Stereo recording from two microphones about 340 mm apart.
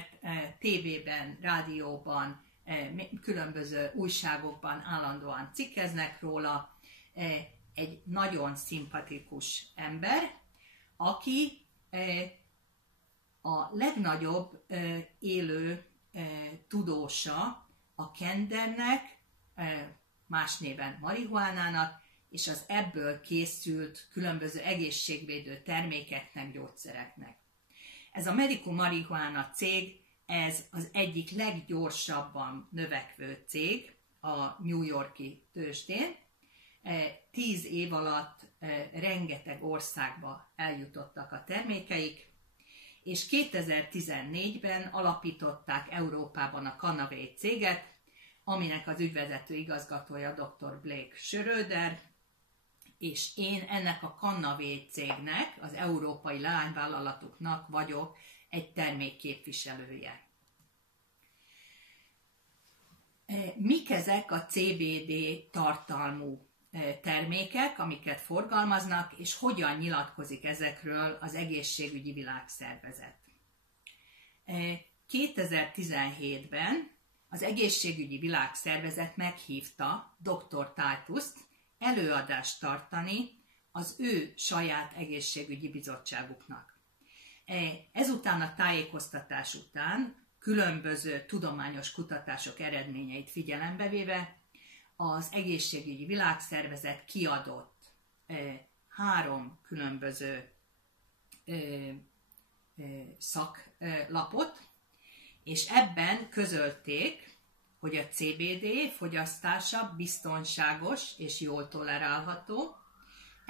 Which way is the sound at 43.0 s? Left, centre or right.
Right.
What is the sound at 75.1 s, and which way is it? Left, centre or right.
Speech, right.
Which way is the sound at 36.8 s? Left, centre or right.
Right.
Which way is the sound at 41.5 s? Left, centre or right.
Right.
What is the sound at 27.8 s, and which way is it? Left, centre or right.
Speech, right.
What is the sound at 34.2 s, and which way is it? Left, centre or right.
Speech, right.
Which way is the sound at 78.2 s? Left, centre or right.
Right.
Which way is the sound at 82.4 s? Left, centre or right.
Right.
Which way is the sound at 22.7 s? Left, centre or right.
Right.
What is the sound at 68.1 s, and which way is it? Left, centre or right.
Speech, right.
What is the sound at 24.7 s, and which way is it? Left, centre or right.
Speech, right.